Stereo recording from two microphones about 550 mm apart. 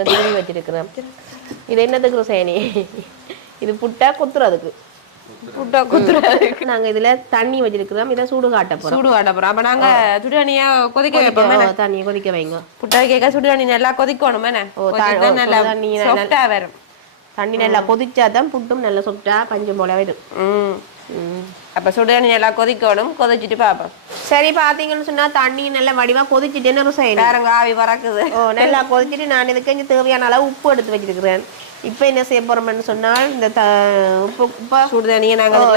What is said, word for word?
திரும்பி வச்சிருக்கிறேன். இது என்னதுக்கு ரோசேனி? இது புட்டா கொத்துறதுக்கு. புட்டா கொத்துறதுக்கு நாங்க இதுல தண்ணி வச்சிருக்கிறோம். இதை சூடு காட்ட போறோம். சூடு காட்ட போறோம். அப்ப நாங்க சுடு தண்ணியா கொதிக்க வைப்போம். தண்ணியை கொதிக்க வைங்க. புட்டா கேட்க சுடு தண்ணி நல்லா கொதிக்கணும். நல்லா தண்ணி சாஃப்டா வரும். தண்ணி நல்லா கொதிச்சாதான் புட்டும் நல்லா சாஃப்டா பஞ்சு போல வரும். ம் அப்ப சுடு தண்ணி நல்லா கொதிக்கணும். கொதிச்சுட்டு பாப்போம். சரி பாத்தீங்கன்னு சொன்னா தண்ணி நல்லா வடிவா கொதிச்சுட்டேன்னு ஒரு சைடு வேற ஆவி பறக்குது. ஓ நல்லா கொதிச்சுட்டு நான் இதுக்கு தேவையான அளவு உப்பு எடுத்து வச்சிருக்கிறேன். இப்ப என்ன செய்ய போறோம்னு சொன்னால் இந்த உப்பு உப்பா சுடு தண்ணியை நாங்க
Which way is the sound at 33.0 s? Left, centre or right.
Right.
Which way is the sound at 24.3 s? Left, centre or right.
Right.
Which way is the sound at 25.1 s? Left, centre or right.
Right.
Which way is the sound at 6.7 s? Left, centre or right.
Right.